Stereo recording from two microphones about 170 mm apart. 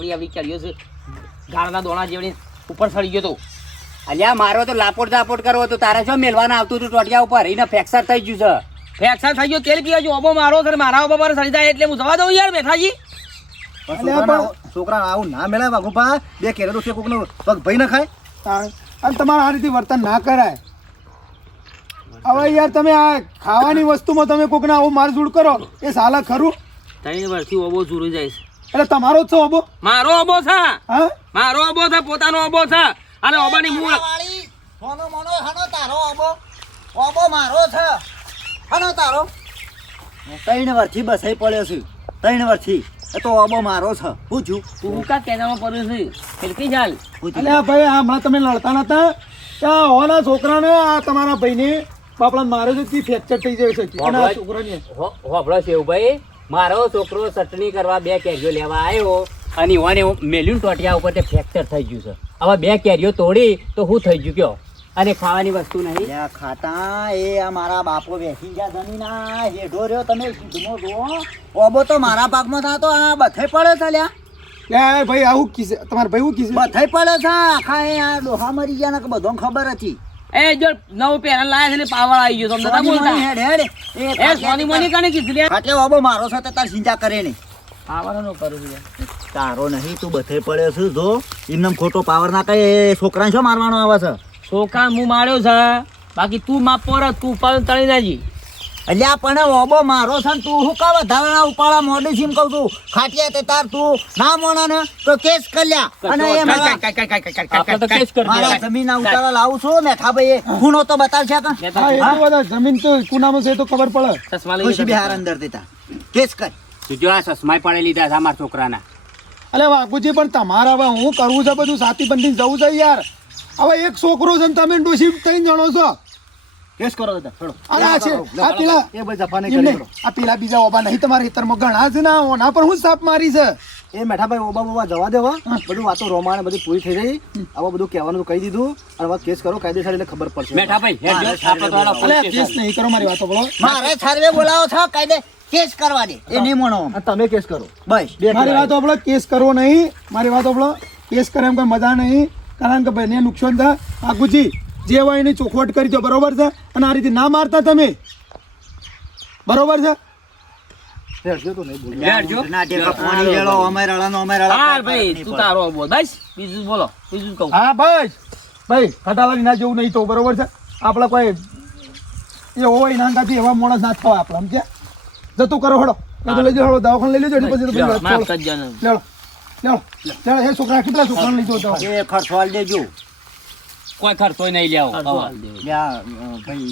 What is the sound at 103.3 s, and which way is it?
Speech, 15° right (ahead or behind).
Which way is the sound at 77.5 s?
10° right (ahead or behind).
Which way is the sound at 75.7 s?
25° right (ahead or behind).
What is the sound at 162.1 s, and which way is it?
Speech, 20° right (ahead or behind).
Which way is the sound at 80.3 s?
Centre (ahead or behind).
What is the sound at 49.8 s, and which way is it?
Speech, centre (ahead or behind).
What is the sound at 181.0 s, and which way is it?
Speech, 40° right (ahead or behind).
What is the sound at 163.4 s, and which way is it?
A man's voice, centre (ahead or behind).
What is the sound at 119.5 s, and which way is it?
Speech, 30° right (ahead or behind).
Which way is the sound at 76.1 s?
Centre (ahead or behind).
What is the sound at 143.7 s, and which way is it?
A man's voice, centre (ahead or behind).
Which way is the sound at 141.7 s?
35° right (ahead or behind).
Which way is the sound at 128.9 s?
Centre (ahead or behind).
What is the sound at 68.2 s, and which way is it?
Speech, centre (ahead or behind).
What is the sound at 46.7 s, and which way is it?
Speech, centre (ahead or behind).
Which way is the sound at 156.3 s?
20° right (ahead or behind).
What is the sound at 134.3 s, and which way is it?
Speech, 5° right (ahead or behind).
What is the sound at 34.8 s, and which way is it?
A man's voice, 30° right (ahead or behind).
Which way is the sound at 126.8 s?
Centre (ahead or behind).